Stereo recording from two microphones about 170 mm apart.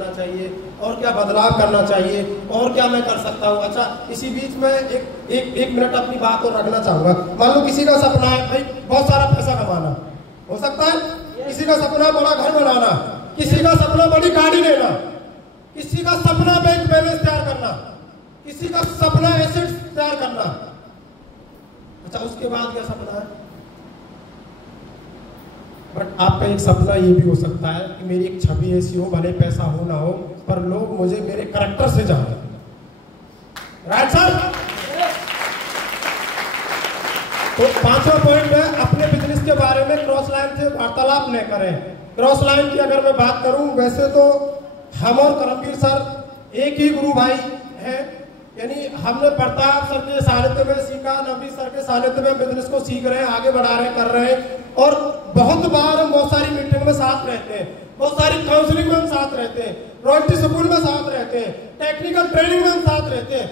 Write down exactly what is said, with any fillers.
चाहिए और क्या बदलाव करना चाहिए और क्या मैं कर सकता हूँ। अच्छा, इसी बीच में एक एक एक मिनट अपनी बात और रखना चाहूंगा। मान लो किसी का सपना है भाई बहुत सारा पैसा कमाना, हो सकता है किसी का सपना बड़ा घर बनाना, किसी का सपना बड़ी गाड़ी लेना, किसी का सपना बैंक बैलेंस तैयार करना, किसी का सपना एसेट्स तैयार करना। अच्छा, उसके बाद क्या सपना है? बट आपका एक सपना ये भी हो सकता है कि मेरी एक छवि ऐसी हो, भले पैसा हो ना हो, पर लोग मुझे मेरे करैक्टर से जाने। Right sir? तो पांचवा पॉइंट है, अपने बिजनेस के बारे में क्रॉस लाइन से वार्तालाप न करें। क्रॉस लाइन की अगर मैं बात करूं, वैसे तो हम और करमवीर सर एक ही गुरु भाई हैं, यानी हमने प्रताप सर के सानिध्य में सीखा, नवनीत सर के सानिध्य में बिजनेस को सीख रहे हैं, आगे बढ़ा रहे हैं, कर रहे हैं। और बहुत बार हम बहुत सारी मीटिंग में साथ रहते हैं, बहुत सारी काउंसलिंग में हम साथ रहते हैं, रॉयल्टी स्कूल में साथ रहते हैं, टेक्निकल ट्रेनिंग में हम साथ रहते हैं।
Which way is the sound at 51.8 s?
50° left (ahead or behind).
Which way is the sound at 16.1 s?
50° left (ahead or behind).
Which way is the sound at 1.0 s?
50° left (ahead or behind).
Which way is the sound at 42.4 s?
50° left (ahead or behind).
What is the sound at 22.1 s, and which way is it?
A man's voice, 50° left (ahead or behind).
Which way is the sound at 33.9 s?
50° left (ahead or behind).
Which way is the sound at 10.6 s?
50° left (ahead or behind).